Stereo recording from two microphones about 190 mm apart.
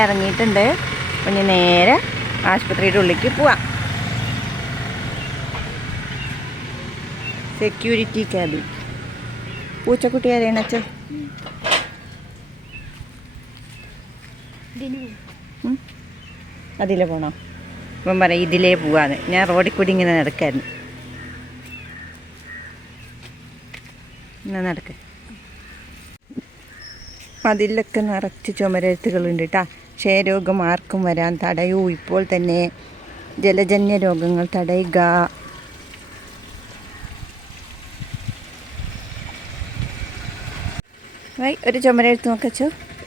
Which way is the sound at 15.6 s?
15° right (ahead or behind).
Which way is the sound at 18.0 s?
Centre (ahead or behind).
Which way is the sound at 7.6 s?
10° right (ahead or behind).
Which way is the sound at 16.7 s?
40° right (ahead or behind).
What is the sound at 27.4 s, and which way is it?
Speech, 10° right (ahead or behind).